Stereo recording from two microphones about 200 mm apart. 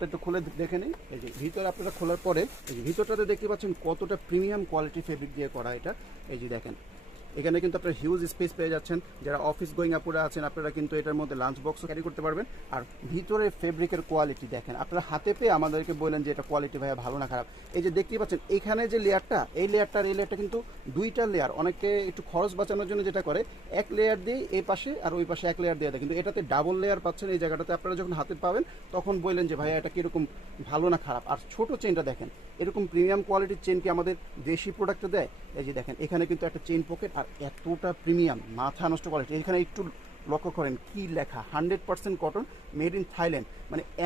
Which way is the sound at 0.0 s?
20° right (ahead or behind).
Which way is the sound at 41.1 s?
10° right (ahead or behind).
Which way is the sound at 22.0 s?
25° right (ahead or behind).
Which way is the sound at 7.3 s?
25° right (ahead or behind).